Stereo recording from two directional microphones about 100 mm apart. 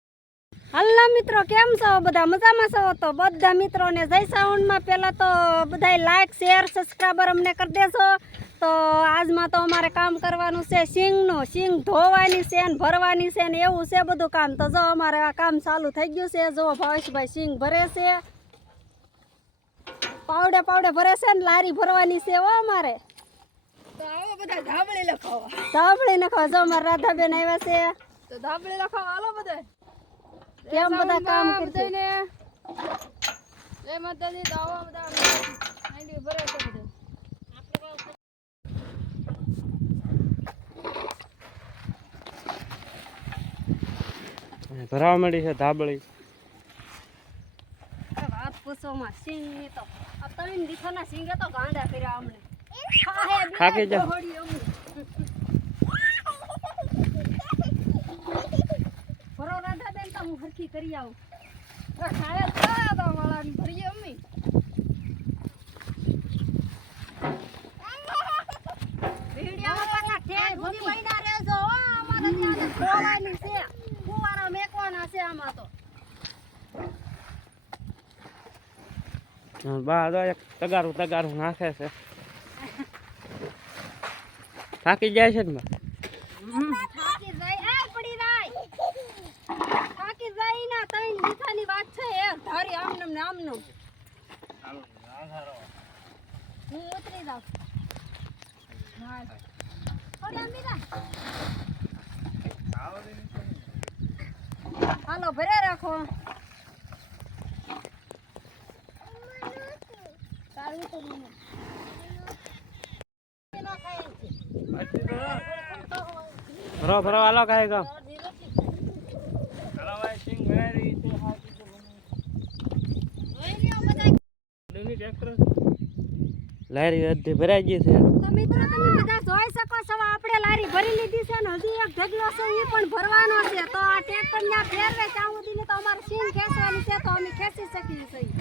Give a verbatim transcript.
Hello મિત્રો, કેમ છો બધા? મજામાં છો? તો બધા મિત્રોને જય સાઉન્ડમાં પહેલાં તો બધાય લાઇક શેર સબસ્ક્રાઈબર અમને કરી દેશો. તો આજમાં તો અમારે કામ કરવાનું છે સિંગનું. સિંગ ધોવાની છે ને ભરવાની છે ને એવું છે બધું કામ. તો જો અમારે આ કામ ચાલુ થઈ ગયું છે. જો ભાવેશભાઈ સિંગ ભરે છે, પાવડે પાવડે ભરે છે ને લારી ભરવાની છે હો અમારે. તો આવો બધા ધાબળી લખાવા ધાબળી નખાવા. જો અમારે રાધાબેન આવ્યા છે તો ધાબળી લખાવા હાલો બધા. કેમ બધા કામ કરશે ને? જય માતાજી. તો આવો બધા આંડી ભરે છે બધું. ભરાવા મળી છે ધાબળી. વાત પૂછોમાં સિંગ ની તો આ ત્રણ દીઠોના સિંગે તો ગાંડા કર્યા અમને. ખાકે જા ભરો રાધાબેન. તો હું હરખી કરી આવું. ખાય તો તો વાળાને ભરીએ અમ્મી. વિડિયોમાં પાછા ઠેર સુધી બઈના રહેજો હો. અમારે ત્યાં ખોવાની છે, ફુવારા મેકવાના છે આમાં તો. બા તો એક તગારું તગારું નાખે છે. થાકી જાય છે ને? થાકી જાય. એ પડી જાય. થાકી જાય ના. ત્રણ દીઠાની વાત છે. એક ધારી આમનમ ને આમનમ. હું ઉતરી જાઉં. હા ઓડે અમીરા હાલો ભરે રાખો. સારું તો મને ભરો ભરો હાલો કાય કામ. હાલો ભાઈ સિંગ ભરાઈ છે. હાથી તો બની ઓય લ્યો બધા દુની ટ્રેક્ટર લારી અડધી ભરાઈ ગઈ છે. તો મિત્રો તમે બધા જોઈ શકો છો આપણે લારી ભરી લીધી છે ને હજી એક ઢગલો છે એ પણ ભરવાનો છે. તો આ ટ્રેક્ટર ના ફેરવે ત્યાં સુધીની તો અમારે સિંગ ખેંચવાની છે તો અમે ખેંચી શકીએ છીએ.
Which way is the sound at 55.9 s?
25° left (ahead or behind).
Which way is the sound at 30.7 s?
20° right (ahead or behind).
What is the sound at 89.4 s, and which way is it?
Dog, 20° left (ahead or behind).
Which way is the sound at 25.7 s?
40° left (ahead or behind).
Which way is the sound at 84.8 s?
5° left (ahead or behind).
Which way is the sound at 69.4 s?
10° right (ahead or behind).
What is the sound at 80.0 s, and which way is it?
Speech, 10° left (ahead or behind).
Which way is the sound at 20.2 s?
40° left (ahead or behind).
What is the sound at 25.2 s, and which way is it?
Speech, 90° right.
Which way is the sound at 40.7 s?
40° left (ahead or behind).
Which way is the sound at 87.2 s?
30° right (ahead or behind).